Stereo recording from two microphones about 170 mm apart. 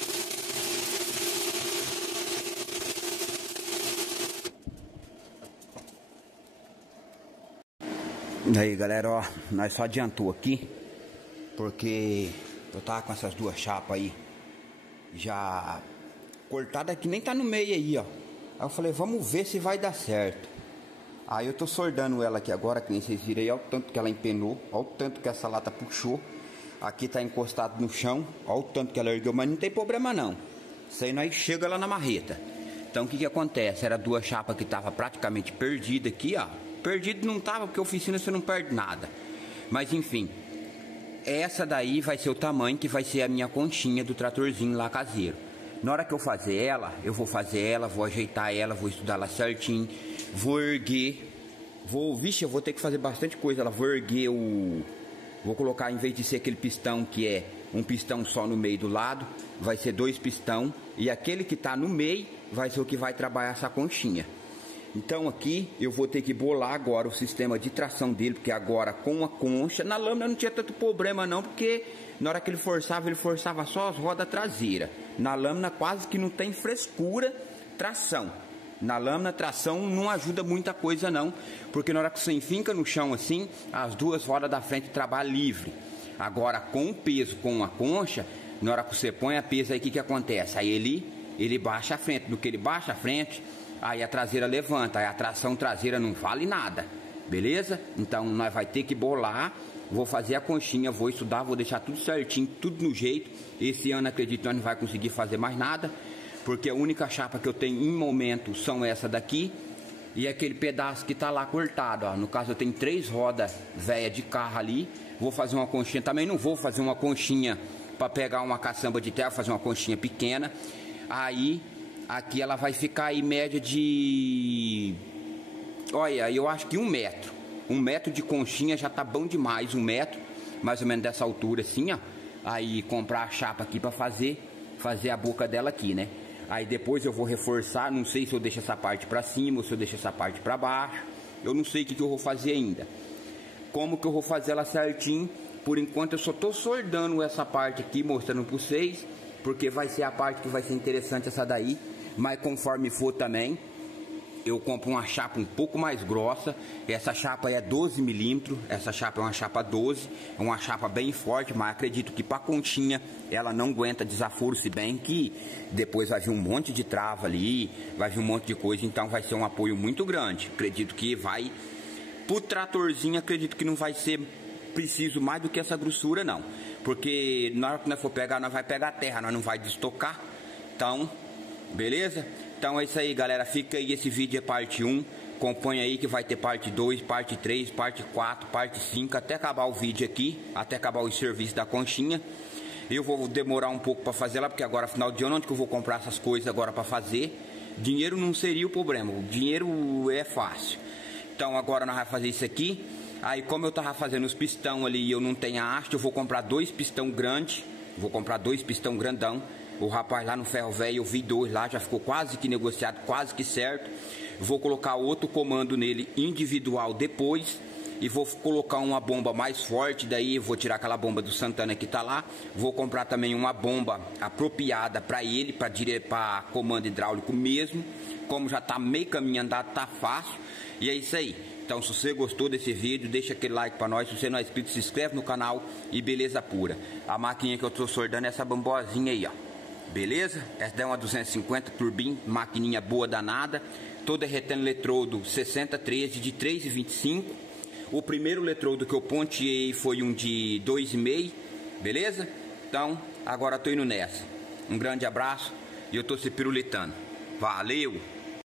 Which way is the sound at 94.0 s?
5° left (ahead or behind).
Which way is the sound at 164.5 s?
10° left (ahead or behind).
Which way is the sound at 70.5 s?
5° left (ahead or behind).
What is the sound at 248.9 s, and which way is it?
A man's voice, centre (ahead or behind).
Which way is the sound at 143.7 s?
10° left (ahead or behind).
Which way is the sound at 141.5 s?
5° left (ahead or behind).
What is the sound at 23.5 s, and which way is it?
A man's voice, 10° left (ahead or behind).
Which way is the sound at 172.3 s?
Centre (ahead or behind).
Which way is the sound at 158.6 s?
Centre (ahead or behind).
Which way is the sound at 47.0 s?
10° right (ahead or behind).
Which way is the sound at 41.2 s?
Centre (ahead or behind).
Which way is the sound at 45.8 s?
10° right (ahead or behind).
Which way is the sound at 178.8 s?
10° left (ahead or behind).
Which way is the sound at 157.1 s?
15° right (ahead or behind).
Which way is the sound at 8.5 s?
10° right (ahead or behind).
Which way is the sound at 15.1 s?
5° right (ahead or behind).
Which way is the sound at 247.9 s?
10° right (ahead or behind).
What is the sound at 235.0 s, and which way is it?
A man's voice, 5° left (ahead or behind).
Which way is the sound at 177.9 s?
Centre (ahead or behind).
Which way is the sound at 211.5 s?
5° left (ahead or behind).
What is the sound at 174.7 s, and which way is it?
A man's voice, 10° left (ahead or behind).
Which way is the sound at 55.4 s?
10° left (ahead or behind).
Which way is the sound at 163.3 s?
15° left (ahead or behind).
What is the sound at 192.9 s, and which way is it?
A man's voice, 5° left (ahead or behind).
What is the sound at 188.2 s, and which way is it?
A man's voice, 5° left (ahead or behind).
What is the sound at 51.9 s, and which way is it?
A man's voice, 10° left (ahead or behind).